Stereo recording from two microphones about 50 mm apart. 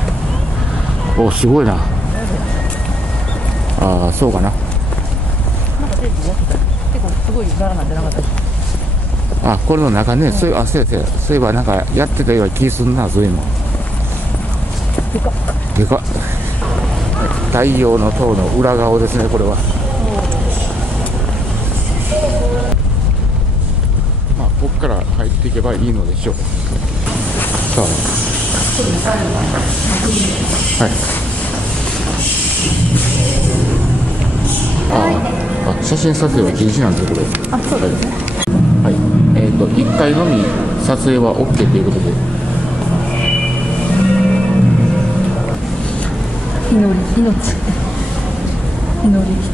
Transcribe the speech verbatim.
お、すごいな。ああ、そうかな。なんかテープやってた。結構すごい柄なんじゃなかったっけ。あ、これの中ね、うん、そういえば、そういえばなんかやってたような気すんな、そういうの。でかっ。でかっ。太陽の塔の裏側ですね、これは。まあ、ここから入っていけばいいのでしょう。さあ。はい。ああ、写真撮影は禁止なんですよ、これ。あ、そうですね。はい。えっと、いっかいのみ撮影は オーケー ということで。祈り、命。祈り。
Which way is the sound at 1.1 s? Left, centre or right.
Centre.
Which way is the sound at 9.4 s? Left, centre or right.
Right.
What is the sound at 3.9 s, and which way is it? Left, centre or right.
Speech, right.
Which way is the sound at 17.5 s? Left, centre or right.
Right.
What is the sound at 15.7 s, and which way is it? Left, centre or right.
Vehicle, right.